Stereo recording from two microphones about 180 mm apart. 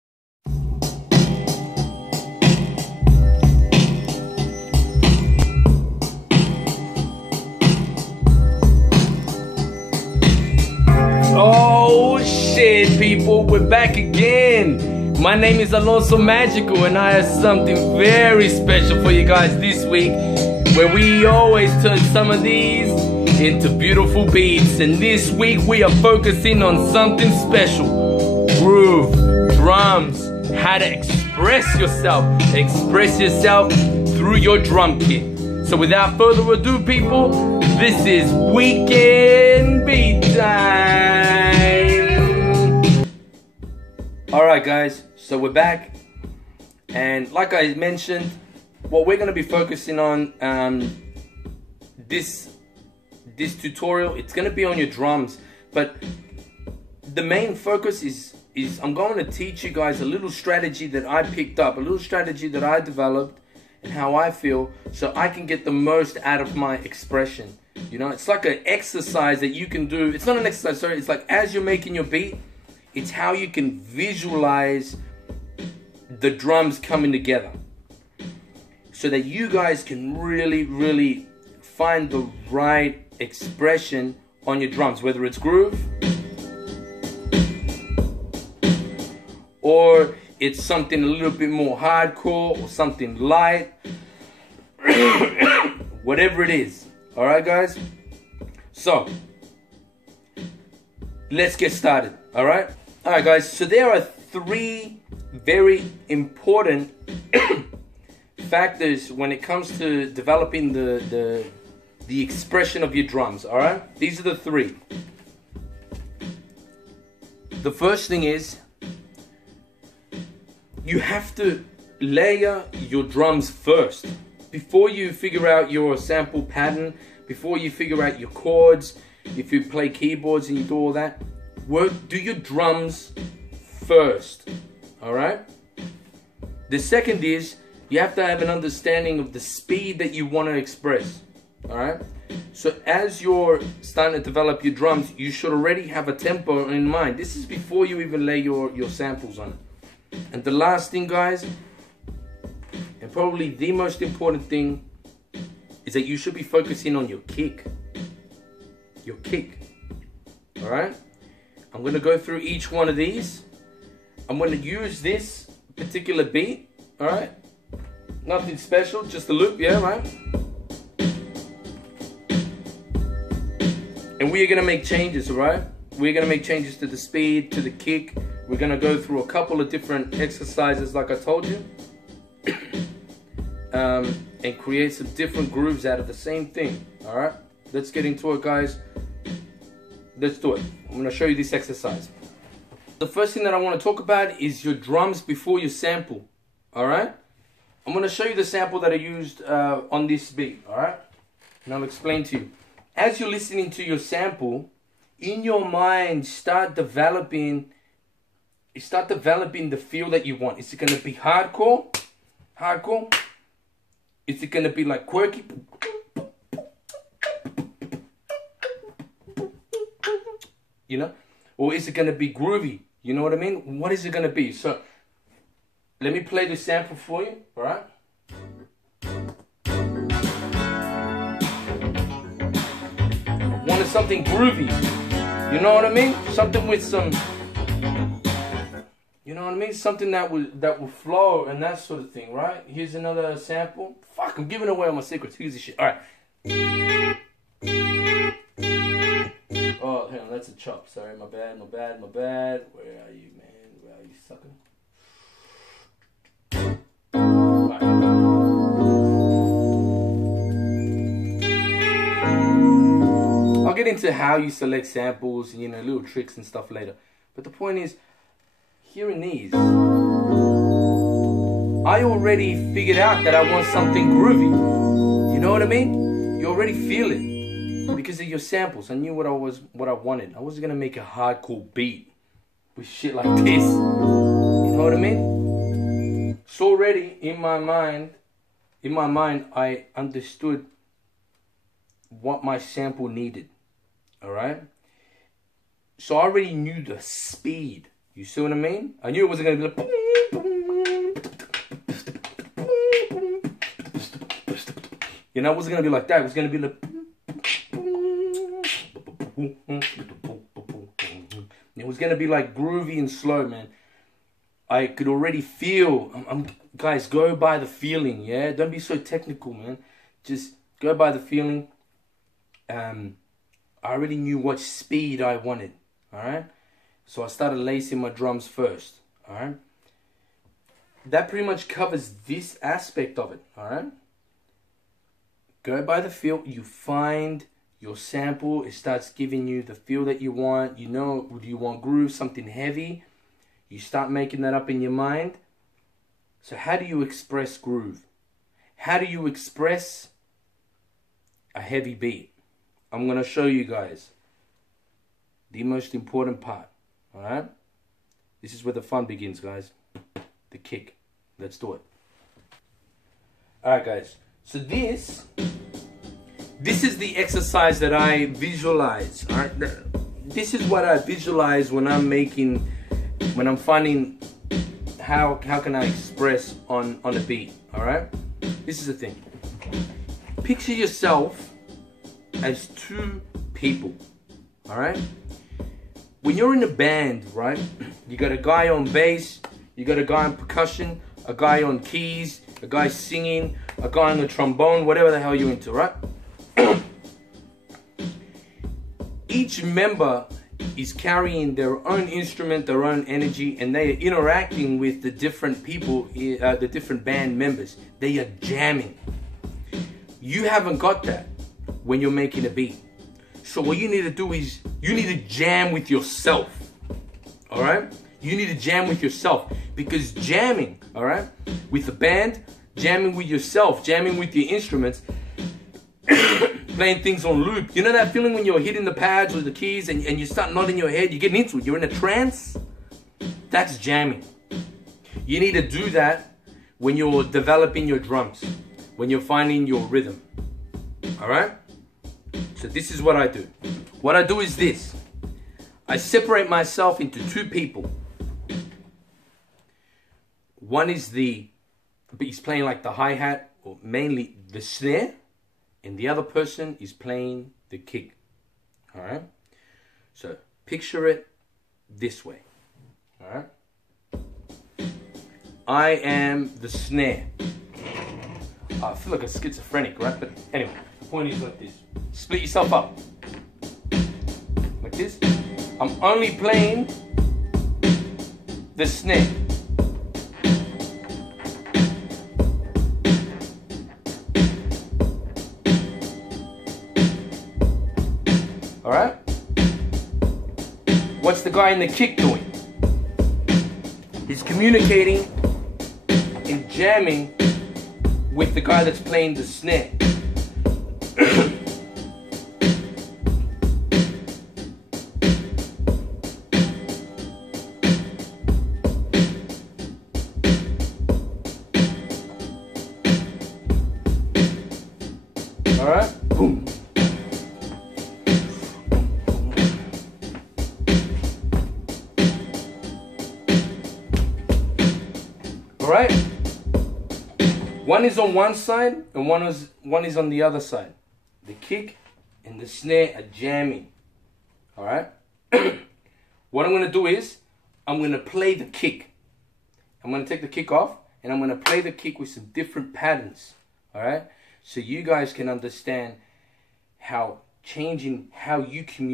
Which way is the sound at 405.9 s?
Centre (ahead or behind).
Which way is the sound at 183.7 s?
Centre (ahead or behind).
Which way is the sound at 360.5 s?
Centre (ahead or behind).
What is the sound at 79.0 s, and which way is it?
A man's voice, centre (ahead or behind).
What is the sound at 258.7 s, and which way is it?
Music, 35° left (ahead or behind).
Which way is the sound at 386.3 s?
Centre (ahead or behind).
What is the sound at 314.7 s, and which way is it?
Speech, centre (ahead or behind).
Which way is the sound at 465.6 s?
Centre (ahead or behind).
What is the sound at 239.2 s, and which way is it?
Speech, 5° left (ahead or behind).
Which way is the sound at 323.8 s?
Centre (ahead or behind).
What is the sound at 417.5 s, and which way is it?
Speech, 5° left (ahead or behind).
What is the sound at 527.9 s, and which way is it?
Speech, 5° right (ahead or behind).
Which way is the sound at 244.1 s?
5° left (ahead or behind).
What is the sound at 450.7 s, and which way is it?
Speech, centre (ahead or behind).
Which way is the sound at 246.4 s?
30° left (ahead or behind).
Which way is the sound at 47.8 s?
Centre (ahead or behind).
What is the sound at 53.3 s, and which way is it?
Speech, centre (ahead or behind).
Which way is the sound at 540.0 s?
Centre (ahead or behind).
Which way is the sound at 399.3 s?
Centre (ahead or behind).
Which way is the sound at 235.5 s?
5° left (ahead or behind).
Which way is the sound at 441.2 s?
Centre (ahead or behind).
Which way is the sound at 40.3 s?
5° left (ahead or behind).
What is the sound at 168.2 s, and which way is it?
Speech, 5° left (ahead or behind).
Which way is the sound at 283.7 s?
30° left (ahead or behind).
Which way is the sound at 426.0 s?
Centre (ahead or behind).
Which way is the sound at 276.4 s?
Centre (ahead or behind).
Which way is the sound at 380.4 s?
Centre (ahead or behind).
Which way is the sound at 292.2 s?
5° left (ahead or behind).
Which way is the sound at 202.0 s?
5° left (ahead or behind).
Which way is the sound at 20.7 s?
5° left (ahead or behind).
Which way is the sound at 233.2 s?
30° left (ahead or behind).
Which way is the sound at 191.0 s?
Centre (ahead or behind).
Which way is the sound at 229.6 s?
30° left (ahead or behind).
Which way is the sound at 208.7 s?
5° left (ahead or behind).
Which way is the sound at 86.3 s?
30° left (ahead or behind).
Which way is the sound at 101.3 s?
Centre (ahead or behind).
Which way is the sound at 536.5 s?
Centre (ahead or behind).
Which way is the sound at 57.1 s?
Centre (ahead or behind).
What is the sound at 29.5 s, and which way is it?
Speech, 5° left (ahead or behind).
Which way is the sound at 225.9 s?
5° left (ahead or behind).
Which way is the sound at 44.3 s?
Centre (ahead or behind).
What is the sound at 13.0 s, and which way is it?
Speech, centre (ahead or behind).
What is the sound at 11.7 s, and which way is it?
Music, centre (ahead or behind).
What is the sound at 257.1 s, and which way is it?
Keyboard, 10° left (ahead or behind).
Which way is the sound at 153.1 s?
Centre (ahead or behind).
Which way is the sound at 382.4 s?
5° left (ahead or behind).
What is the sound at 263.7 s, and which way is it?
Speech, 5° right (ahead or behind).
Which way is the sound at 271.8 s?
Centre (ahead or behind).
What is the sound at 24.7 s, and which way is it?
Speech, centre (ahead or behind).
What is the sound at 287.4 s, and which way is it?
Speech, 10° left (ahead or behind).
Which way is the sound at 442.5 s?
Centre (ahead or behind).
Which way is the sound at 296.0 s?
Centre (ahead or behind).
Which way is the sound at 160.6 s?
Centre (ahead or behind).